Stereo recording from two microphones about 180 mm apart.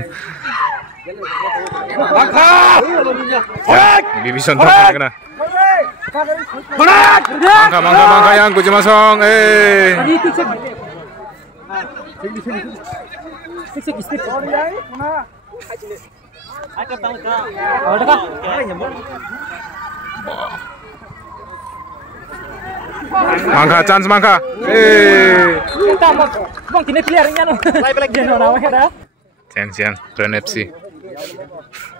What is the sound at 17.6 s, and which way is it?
Speech, 25° right (ahead or behind).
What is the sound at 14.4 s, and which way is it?
Speech, 40° right (ahead or behind).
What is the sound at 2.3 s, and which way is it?
Speech, 50° right (ahead or behind).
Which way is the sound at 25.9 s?
40° right (ahead or behind).